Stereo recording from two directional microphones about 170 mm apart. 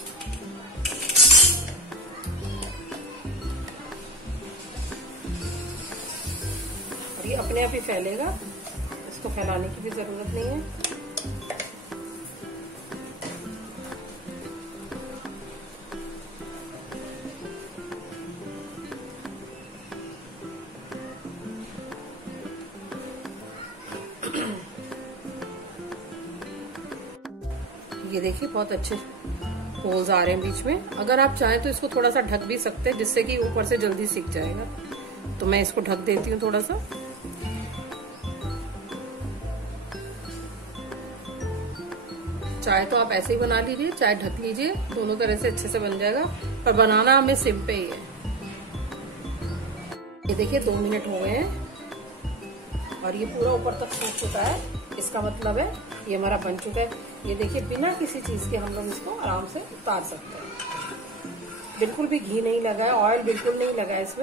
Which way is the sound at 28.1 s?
70° right (ahead or behind).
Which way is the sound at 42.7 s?
80° right.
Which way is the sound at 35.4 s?
80° right.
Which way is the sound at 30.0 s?
75° right (ahead or behind).